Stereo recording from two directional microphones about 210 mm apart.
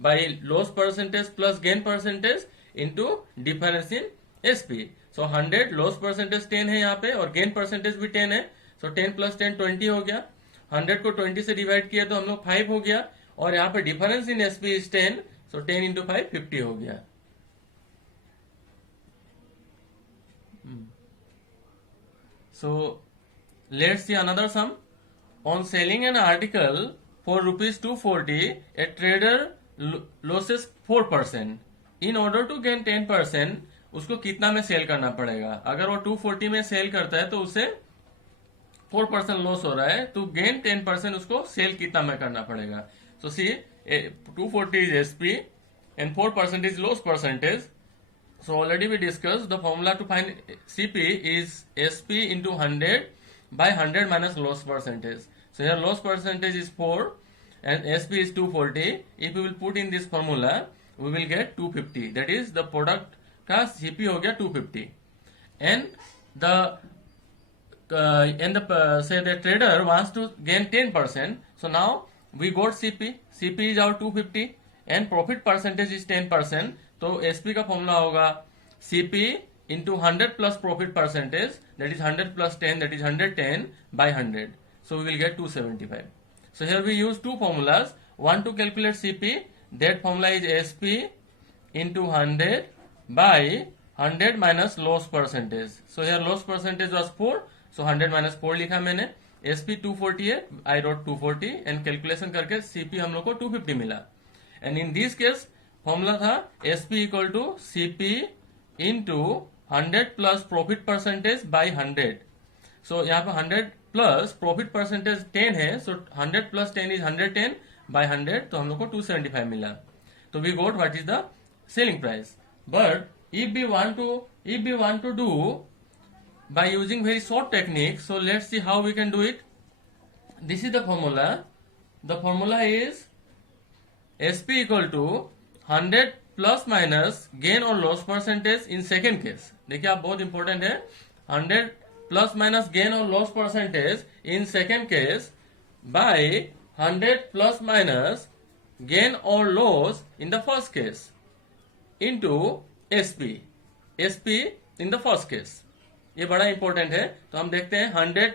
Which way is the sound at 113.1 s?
50° left (ahead or behind).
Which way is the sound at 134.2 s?
50° left (ahead or behind).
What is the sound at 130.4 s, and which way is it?
Speech, 55° left (ahead or behind).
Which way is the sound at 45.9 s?
50° left (ahead or behind).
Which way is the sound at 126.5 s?
55° left (ahead or behind).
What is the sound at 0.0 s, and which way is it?
Speech, 55° left (ahead or behind).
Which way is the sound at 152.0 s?
50° left (ahead or behind).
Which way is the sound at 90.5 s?
50° left (ahead or behind).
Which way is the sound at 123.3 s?
50° left (ahead or behind).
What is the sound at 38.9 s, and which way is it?
Speech, 50° left (ahead or behind).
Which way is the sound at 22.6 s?
50° left (ahead or behind).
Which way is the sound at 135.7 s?
50° left (ahead or behind).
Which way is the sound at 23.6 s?
50° left (ahead or behind).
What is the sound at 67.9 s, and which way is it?
Speech, 55° left (ahead or behind).